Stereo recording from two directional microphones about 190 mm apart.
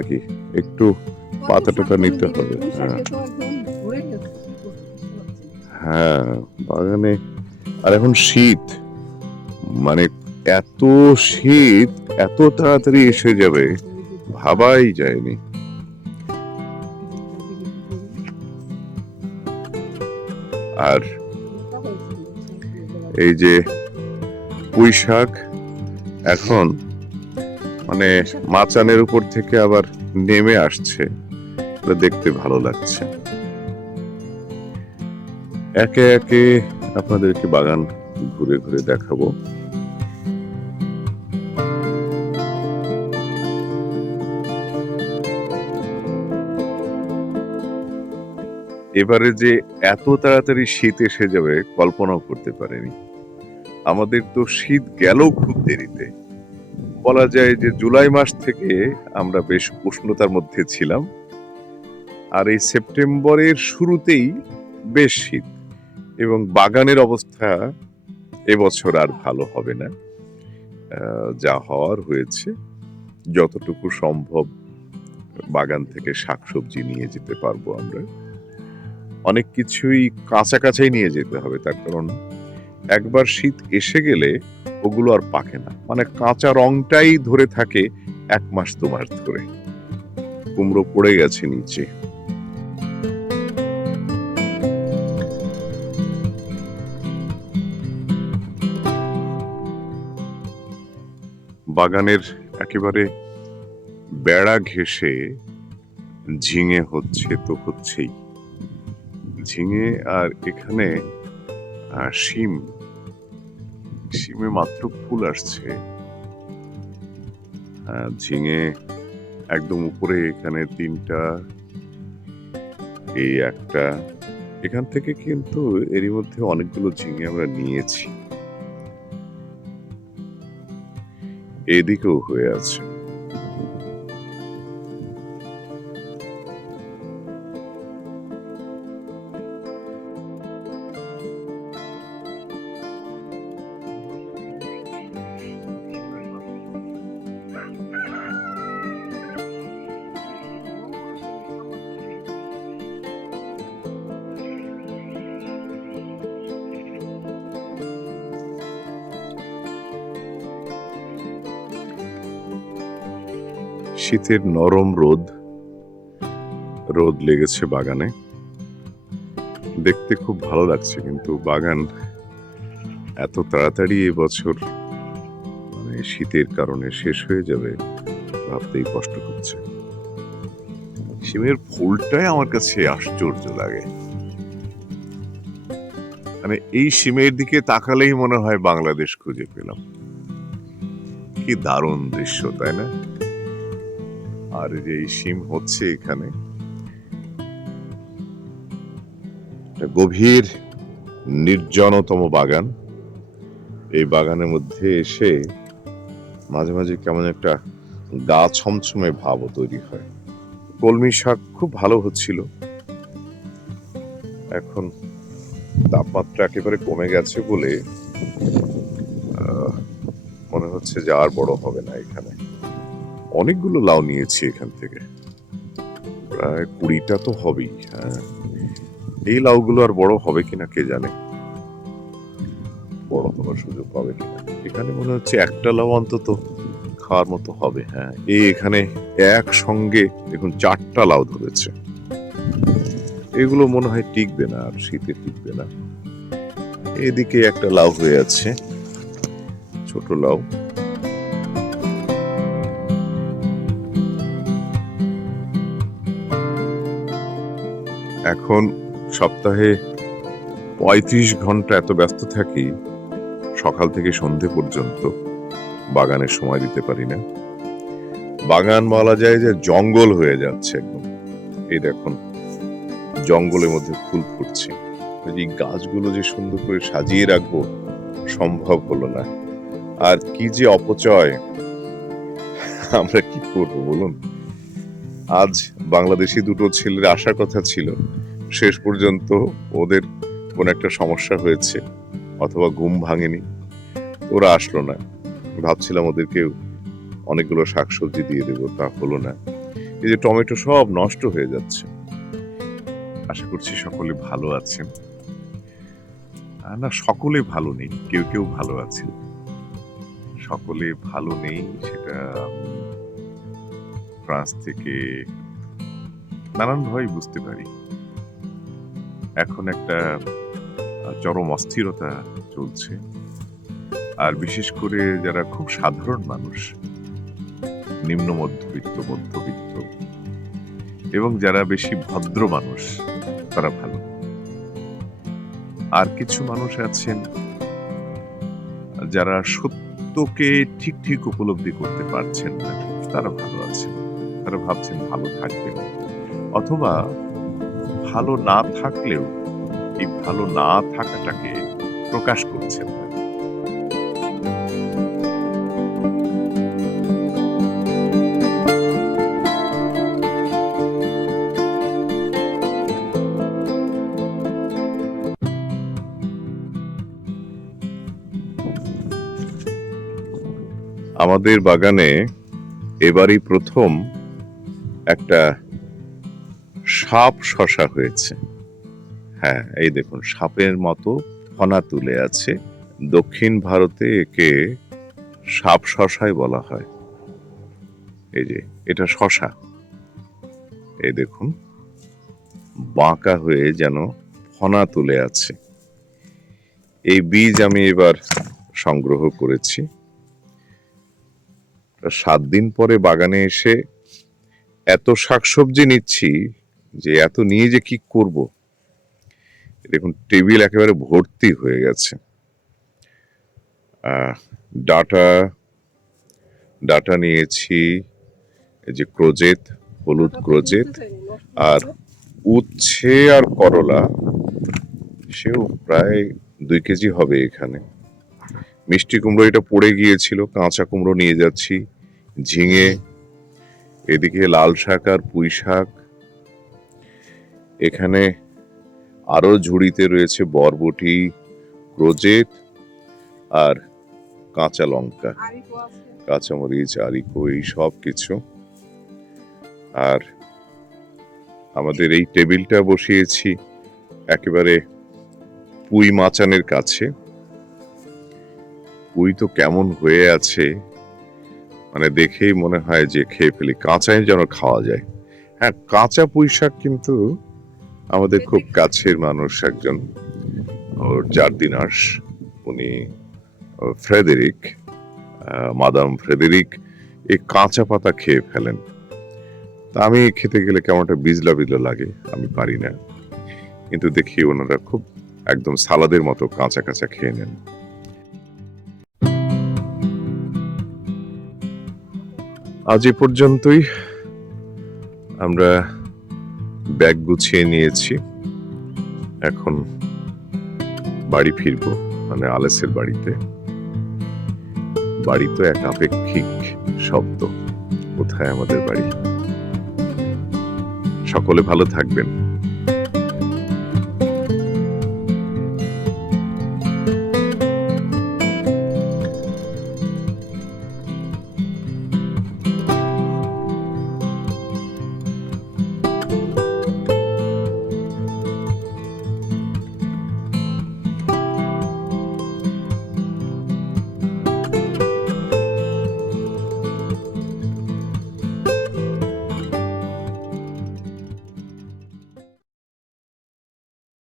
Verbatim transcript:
কি একটু পাতা টাতা নিতে হবে। হ্যাঁ হ্যাঁ বাগানে আর এখন শীত, মানে এত শীত এত তাড়াতাড়ি এসে যাবে ভাবাই যায়নি। আর এই যে পুঁই শাক এখন মানে মাচানের উপর থেকে আবার নেমে আসছে, দেখতে ভালো লাগছে। একে একে আপনাদেরকে বাগান ঘুরে ঘুরে দেখাবো। এবারে যে এত তাড়াতাড়ি শীত এসে যাবে কল্পনাও করতে পারিনি। আমাদের তো শীত গেল খুব দেরিতে, বলা যায় যে জুলাই মাস থেকে আমরা বেশ উষ্ণতার মধ্যে ছিলাম, আর এই সেপ্টেম্বরের শুরুতেই বেশ শীত। এবং বাগানের অবস্থা এবছর আর ভালো হবে না, যা হওয়ার হয়েছে। যতটুকু সম্ভব বাগান থেকে শাকসবজি নিয়ে যেতে পারবো আমরা। অনেক কিছুই কাঁচা কাঁচাই নিয়ে যেতে হবে, তার কারণ একবার শীত এসে গেলে ওগুলো আর পাকে না, মানে কাঁচা রংটাই ধরে থাকে এক মাস দু মাস ধরে। কুমড়ো পড়ে গেছে নিচে। বাগানের একেবারে বেড়া ঘেঁষে ঝিঙে হচ্ছে তো হচ্ছেই, ঝিঙে। আর এখানে শিম, শিমে মাত্র ফুল আসছে। ঝিঙে একদম উপরে, এখানে তিনটা, এই একটা। এখান থেকে কিন্তু এরই মধ্যে অনেকগুলো ঝিঙে আমরা নিয়েছি। এদিকেও হয়ে আছে। শীতের নরম রোদ রোদ লেগেছে বাগানে, দেখতে খুব ভালো লাগছে। কিন্তু বাগান এত তাড়াতাড়ি এবছর মানে শীতের কারণে শেষ হয়ে যাবে ভাবতেই কষ্ট হচ্ছে। শিমের ফুলটাই আমার কাছে আশ্চর্য লাগে, মানে এই শিমের দিকে তাকালেই মনে হয় বাংলাদেশ খুঁজে পেলাম। কি দারুণ দৃশ্য, তাই না? আর যে শিম হচ্ছে এখানে, গভীর নির্জনতম বাগান। এই বাগানের মধ্যে এসে মাঝে মাঝে কেমন একটা গা ছমছমে ভাবও তৈরি হয়। কলমি শাক খুব ভালো হচ্ছিল, এখন তাপমাত্রা একেবারে কমে গেছে বলে মনে হচ্ছে যে আর বড় হবে না। এখানে অনেকগুলো লাউ নিয়েছি এখান থেকে, প্রায় কুড়িটা তো হবেই। হ্যাঁ, এই লাউগুলো আর বড় হবে কিনা কে জানে, বড় হওয়ার সুযোগ পাবে কিনা। এখানে মনে হচ্ছে একটা লাউ অন্তত খাওয়ার মতো হবে। হ্যাঁ, এই এখানে একসঙ্গে দেখুন চারটা লাউ ধরেছে। এগুলো মনে হয় টিকবে না, আর শীতে টিকবে না। এদিকে একটা লাউ হয়ে আছে, ছোট লাউ। এখন সপ্তাহে পঁয়ত্রিশ ঘন্টা এত ব্যস্ত থাকি, সকাল থেকে সন্ধে পর্যন্ত বাগানের সময় দিতে পারি না। বাগান বলা যায় যে জঙ্গল হয়ে যাচ্ছে একদম। এই দেখুন জঙ্গলের মধ্যে ফুল ফুটছে। এই গাছগুলো যে সুন্দর করে সাজিয়ে রাখবো সম্ভব হলো না। আর কি যে অপচয়, আমরা কি করবো বলুন। আজ বাংলাদেশি দুটো ছেলের আসার কথা ছিল, শেষ পর্যন্ত ওদের কোন একটা সমস্যা হয়েছে অথবা ঘুম ভাঙেনি, ওরা আসলো না। ভাবছিলাম ওদেরকে অনেকগুলো শাকসবজি দিয়ে দেবো, তা হলো না। এই যে টমেটো সব নষ্ট হয়ে যাচ্ছে। আশা করছি সকলে ভালো আছেন। না, সকলে ভালো নেই, কেউ কেউ ভালো আছে। সকলে ভালো নেই সেটা ফ্রান্স থেকে নানানভাবে বুঝতে পারি। এখন একটা চরম অস্থিরতা চলছে, আর বিশেষ করে যারা খুব সাধারণ মানুষ, নিম্ন মধ্যবিত্ত, মধ্যবিত্ত এবং যারা বেশি ভদ্র মানুষ, তারা ভালো। আর কিছু মানুষ আছেন যারা সত্যকে ঠিক ঠিক উপলব্ধি করতে পারছেন না, তারা ভালো আছেন। তারা ভাবছেন ভালো থাকবেন, অথবা ভালো না থাকলেও এই ভালো না থাকাটাকে প্রকাশ করছেন না। আমাদের বাগানে এবারই প্রথম একটা সাপ শসা হয়েছে। হ্যাঁ, এই দেখুন, সাপের মতো ফনা তুলে আছে। দক্ষিণ ভারতে একে সাপ শসাই বলা হয়। এই যে এটা শসা, এই দেখুন বাঁকা হয়ে যেন ফনা তুলে আছে। এই বীজ আমি এবার সংগ্রহ করেছি। সাত দিন পরে বাগানে এসে এত শাকসবজি নিচ্ছি যে এত নিয়ে যে কি করব। দেখুন টেবিল একেবারে ভর্তি হয়ে গেছে। ডাটা ডাটা নিয়েছি, এই যে ক্রোজেত, হলুদ ক্রোজেত, আর উচ্ছে আর করলা, সেও প্রায় দুই কেজি হবে এখানে। মিষ্টি কুমড়ো এটা পড়ে গিয়েছিল, কাঁচা কুমড়ো নিয়ে যাচ্ছি, ঝিঙে, এদিকে লাল শাক আর পুঁই শাক। এখানে আরো ঝুড়িতে রয়েছে বরবটি, ক্রোজেত আর কাঁচা লঙ্কা, কাঁচামরিচ, আরিকো, এই সব কিছু। আর আমাদের এই টেবিলটা বসিয়েছি একেবারে পুঁই মাচানের কাছে। পুঁই তো কেমন হয়ে আছে, মানে দেখেই মনে হয় যে খেয়ে ফেলি, কাঁচাই যেন খাওয়া যায়। হ্যাঁ, কাঁচা পুঁই শাক কিন্তু আমাদের খুব কাছের মানুষ একজন, ওর জার্দিনার্স, উনি ফ্রেডেরিক, মাদাম ফ্রেডেরিক, এই কাঁচা পাতা খেয়ে ফেলেন। তা আমি খেতে গেলে কেমন একটা বিজলা বিজলা লাগে, আমি পারি না। কিন্তু দেখি ওনারা খুব একদম সালাদের মতো কাঁচা কাঁচা খেয়ে নেন। আজ এ পর্যন্তই। আমরা ব্যাগ গুছিয়ে নিয়েছি, এখন বাড়ি ফিরব, মানে আলেসের বাড়িতে। বাড়ি তো এক আপেক্ষিক শব্দ, কোথায় আমাদের বাড়ি। সকলে ভালো থাকবেন।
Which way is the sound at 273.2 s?
10° right (ahead or behind).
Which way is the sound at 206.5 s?
25° right (ahead or behind).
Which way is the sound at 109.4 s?
10° left (ahead or behind).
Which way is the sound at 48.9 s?
5° left (ahead or behind).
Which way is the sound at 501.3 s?
10° right (ahead or behind).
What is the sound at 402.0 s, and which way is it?
Speech, 15° right (ahead or behind).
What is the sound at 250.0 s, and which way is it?
Speech, 5° right (ahead or behind).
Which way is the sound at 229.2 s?
15° left (ahead or behind).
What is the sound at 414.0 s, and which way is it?
Speech, 5° right (ahead or behind).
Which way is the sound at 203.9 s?
30° right (ahead or behind).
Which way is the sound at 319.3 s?
5° left (ahead or behind).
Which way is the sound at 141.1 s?
65° left (ahead or behind).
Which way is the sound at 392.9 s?
5° right (ahead or behind).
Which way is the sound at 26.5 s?
5° right (ahead or behind).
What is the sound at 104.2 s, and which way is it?
Speech, 5° right (ahead or behind).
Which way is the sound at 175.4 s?
50° right (ahead or behind).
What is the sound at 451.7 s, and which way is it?
Speech, centre (ahead or behind).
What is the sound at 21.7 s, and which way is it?
Music, 50° right (ahead or behind).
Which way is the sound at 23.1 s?
10° right (ahead or behind).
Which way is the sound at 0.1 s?
20° left (ahead or behind).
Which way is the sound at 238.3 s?
10° left (ahead or behind).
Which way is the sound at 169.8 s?
10° right (ahead or behind).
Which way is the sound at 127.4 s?
5° right (ahead or behind).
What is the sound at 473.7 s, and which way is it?
Speech, 15° right (ahead or behind).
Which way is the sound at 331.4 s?
5° left (ahead or behind).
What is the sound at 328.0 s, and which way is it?
Speech, 10° left (ahead or behind).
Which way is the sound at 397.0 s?
5° right (ahead or behind).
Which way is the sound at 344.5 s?
10° left (ahead or behind).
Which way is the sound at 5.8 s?
20° left (ahead or behind).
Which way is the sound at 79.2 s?
5° left (ahead or behind).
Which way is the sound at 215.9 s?
10° left (ahead or behind).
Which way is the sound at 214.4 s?
10° left (ahead or behind).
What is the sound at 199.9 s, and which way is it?
Speech, 25° right (ahead or behind).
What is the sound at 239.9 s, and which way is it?
Speech, centre (ahead or behind).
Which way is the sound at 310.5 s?
5° left (ahead or behind).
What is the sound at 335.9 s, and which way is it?
Speech, 10° left (ahead or behind).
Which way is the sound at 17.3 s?
50° right (ahead or behind).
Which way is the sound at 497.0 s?
5° right (ahead or behind).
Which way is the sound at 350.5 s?
10° left (ahead or behind).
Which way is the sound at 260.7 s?
10° left (ahead or behind).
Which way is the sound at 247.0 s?
15° left (ahead or behind).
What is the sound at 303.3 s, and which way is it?
Speech, 10° left (ahead or behind).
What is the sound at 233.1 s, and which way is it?
Speech, 20° left (ahead or behind).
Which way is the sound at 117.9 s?
10° right (ahead or behind).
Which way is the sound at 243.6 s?
5° left (ahead or behind).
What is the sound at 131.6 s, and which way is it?
Speech, 5° left (ahead or behind).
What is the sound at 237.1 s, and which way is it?
Speech, 5° right (ahead or behind).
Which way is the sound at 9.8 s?
20° left (ahead or behind).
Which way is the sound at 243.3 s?
10° right (ahead or behind).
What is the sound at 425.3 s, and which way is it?
Speech, centre (ahead or behind).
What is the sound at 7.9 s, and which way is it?
Speech, 35° left (ahead or behind).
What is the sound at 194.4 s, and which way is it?
Speech, 15° right (ahead or behind).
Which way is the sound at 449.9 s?
Centre (ahead or behind).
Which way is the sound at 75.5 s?
Centre (ahead or behind).